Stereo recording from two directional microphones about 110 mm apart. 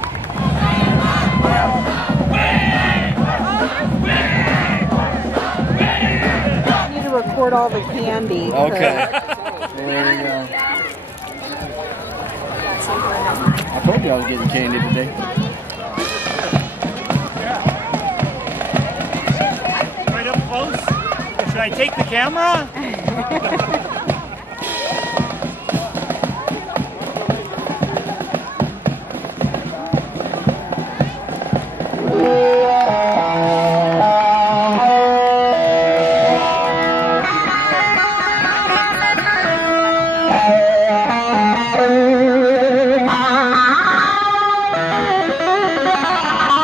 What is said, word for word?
You need to record all the candy. Okay. There you go. I told you I was getting candy today. Right up close. Should I take the camera?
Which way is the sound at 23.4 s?
15° right (ahead or behind).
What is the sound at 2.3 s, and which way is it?
Crowd, 5° left (ahead or behind).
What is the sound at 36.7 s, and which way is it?
Music, 15° left (ahead or behind).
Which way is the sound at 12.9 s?
15° left (ahead or behind).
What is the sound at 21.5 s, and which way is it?
Speech, 5° left (ahead or behind).